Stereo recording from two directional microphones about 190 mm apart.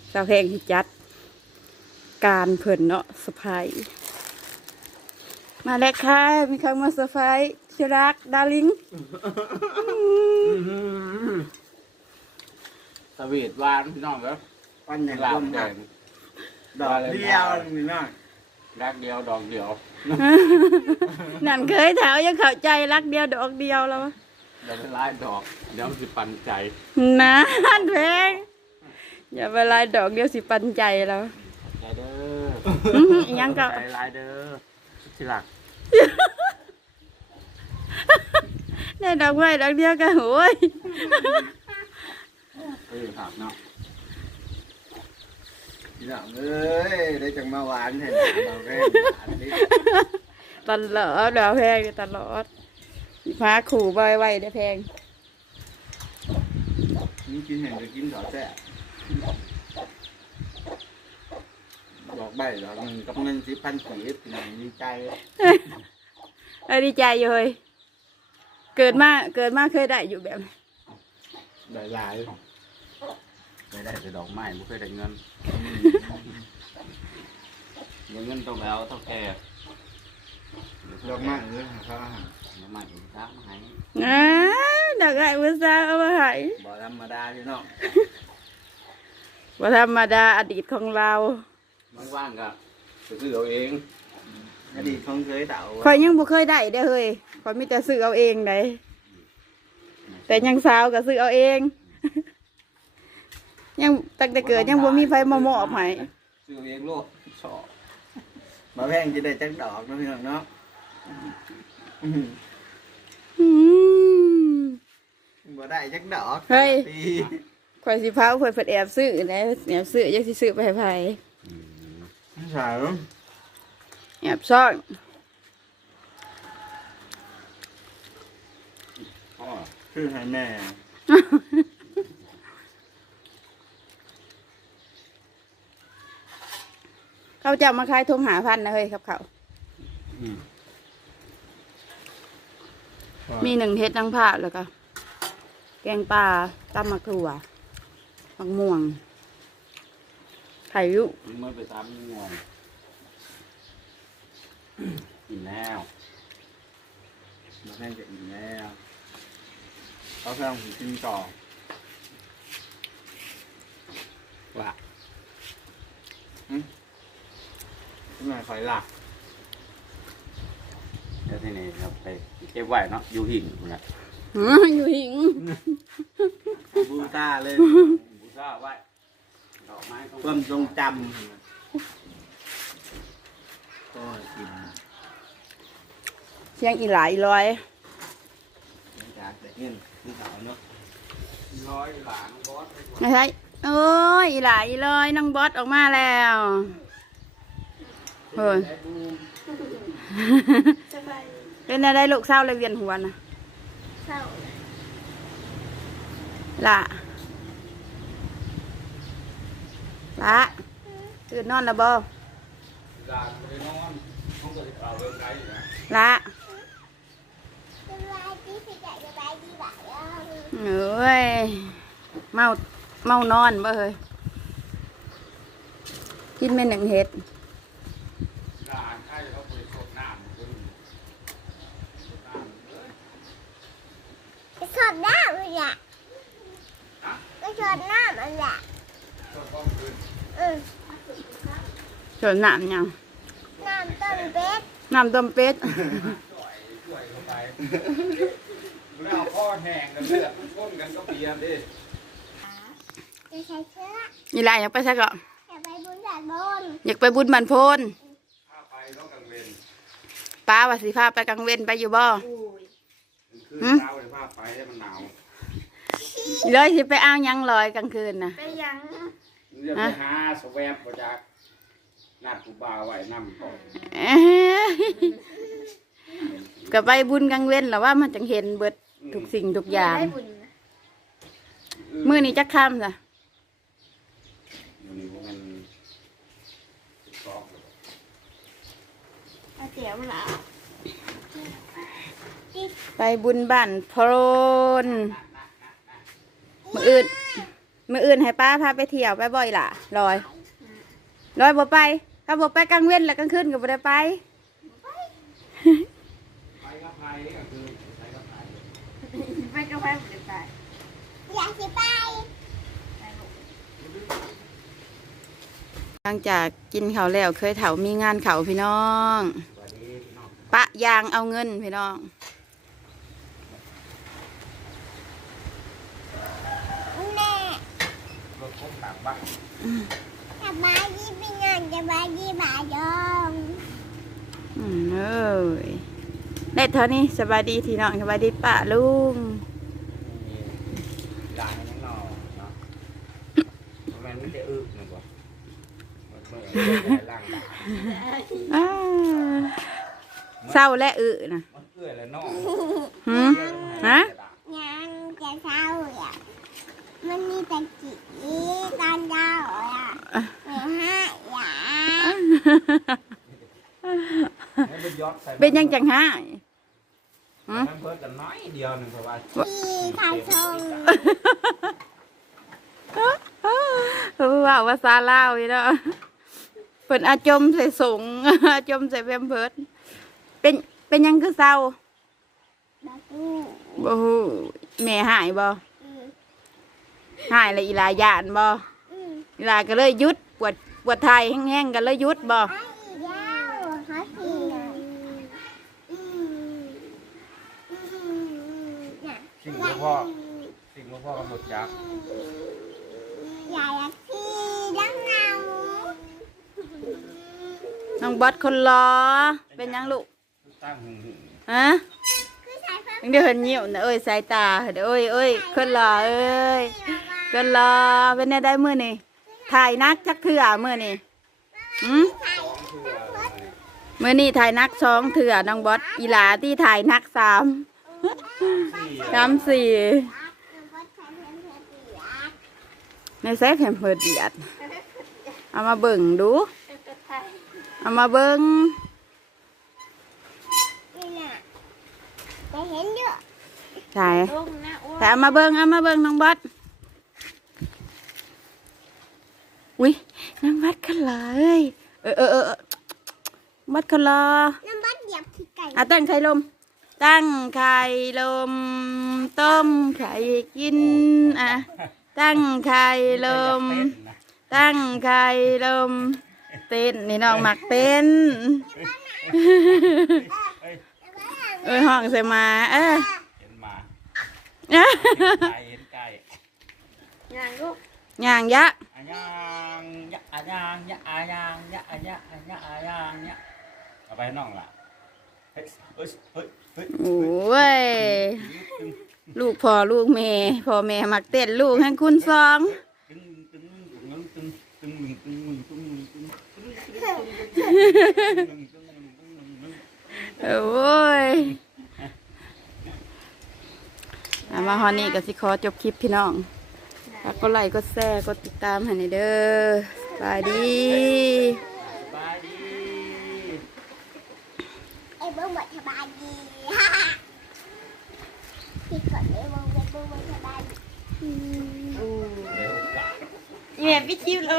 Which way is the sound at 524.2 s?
25° left (ahead or behind).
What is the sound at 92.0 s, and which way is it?
Speech, 20° right (ahead or behind).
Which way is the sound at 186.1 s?
20° right (ahead or behind).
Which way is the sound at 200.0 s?
5° right (ahead or behind).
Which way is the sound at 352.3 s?
20° right (ahead or behind).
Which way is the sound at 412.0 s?
55° right (ahead or behind).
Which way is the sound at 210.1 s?
15° right (ahead or behind).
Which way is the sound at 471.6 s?
Centre (ahead or behind).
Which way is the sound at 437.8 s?
15° right (ahead or behind).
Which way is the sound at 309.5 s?
15° right (ahead or behind).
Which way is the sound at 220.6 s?
Centre (ahead or behind).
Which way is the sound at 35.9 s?
Centre (ahead or behind).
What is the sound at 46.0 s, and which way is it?
Speech, 5° left (ahead or behind).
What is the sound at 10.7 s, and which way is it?
A man's voice, 25° right (ahead or behind).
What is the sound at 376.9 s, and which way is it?
A woman's voice, 5° right (ahead or behind).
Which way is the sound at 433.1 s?
10° right (ahead or behind).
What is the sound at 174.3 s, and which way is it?
A woman's voice, 20° right (ahead or behind).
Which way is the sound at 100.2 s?
10° right (ahead or behind).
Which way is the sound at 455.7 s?
15° right (ahead or behind).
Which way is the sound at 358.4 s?
30° right (ahead or behind).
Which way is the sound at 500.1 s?
Centre (ahead or behind).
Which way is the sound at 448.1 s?
15° right (ahead or behind).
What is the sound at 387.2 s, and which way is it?
Speech, 5° right (ahead or behind).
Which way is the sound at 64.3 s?
Centre (ahead or behind).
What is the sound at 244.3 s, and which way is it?
Speech, 5° right (ahead or behind).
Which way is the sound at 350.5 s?
5° right (ahead or behind).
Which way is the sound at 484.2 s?
40° right (ahead or behind).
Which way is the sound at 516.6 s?
25° right (ahead or behind).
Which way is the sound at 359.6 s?
20° right (ahead or behind).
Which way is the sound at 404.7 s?
35° right (ahead or behind).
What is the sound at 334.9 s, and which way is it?
Speech, centre (ahead or behind).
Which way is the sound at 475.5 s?
40° right (ahead or behind).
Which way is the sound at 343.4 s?
Centre (ahead or behind).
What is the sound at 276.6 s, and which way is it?
Speech, 5° right (ahead or behind).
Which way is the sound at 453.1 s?
15° right (ahead or behind).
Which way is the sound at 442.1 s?
30° right (ahead or behind).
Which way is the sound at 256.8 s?
5° right (ahead or behind).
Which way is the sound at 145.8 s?
10° right (ahead or behind).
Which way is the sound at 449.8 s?
5° right (ahead or behind).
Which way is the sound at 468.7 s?
55° right (ahead or behind).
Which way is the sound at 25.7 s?
30° right (ahead or behind).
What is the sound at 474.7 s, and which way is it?
A woman's voice, centre (ahead or behind).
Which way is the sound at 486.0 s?
45° right (ahead or behind).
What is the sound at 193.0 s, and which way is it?
A woman's voice, 20° right (ahead or behind).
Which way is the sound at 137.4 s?
15° right (ahead or behind).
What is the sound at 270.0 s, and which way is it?
Speech, 40° left (ahead or behind).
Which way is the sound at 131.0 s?
5° right (ahead or behind).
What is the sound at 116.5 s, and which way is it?
Speech, 20° right (ahead or behind).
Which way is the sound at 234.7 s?
5° right (ahead or behind).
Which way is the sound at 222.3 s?
10° right (ahead or behind).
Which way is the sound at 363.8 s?
10° left (ahead or behind).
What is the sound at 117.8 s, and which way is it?
Speech, 20° right (ahead or behind).